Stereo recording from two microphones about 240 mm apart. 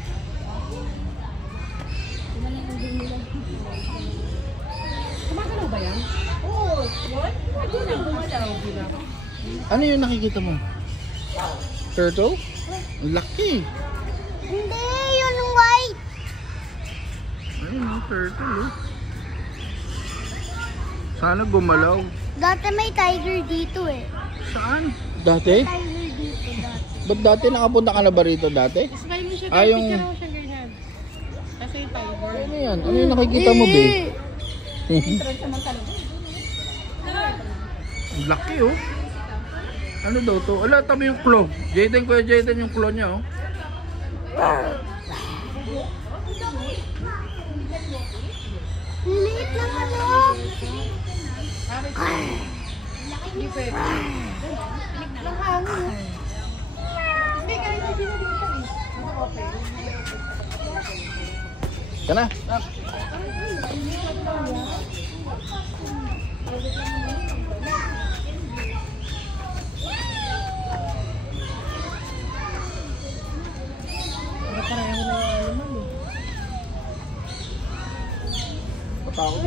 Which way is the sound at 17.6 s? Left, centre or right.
Centre.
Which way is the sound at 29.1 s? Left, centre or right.
Right.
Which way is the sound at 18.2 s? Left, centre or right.
Centre.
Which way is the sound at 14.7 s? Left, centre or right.
Centre.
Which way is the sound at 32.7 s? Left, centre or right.
Centre.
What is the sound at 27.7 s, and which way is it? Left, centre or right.
A man's voice, centre.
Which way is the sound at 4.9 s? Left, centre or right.
Centre.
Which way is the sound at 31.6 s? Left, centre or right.
Right.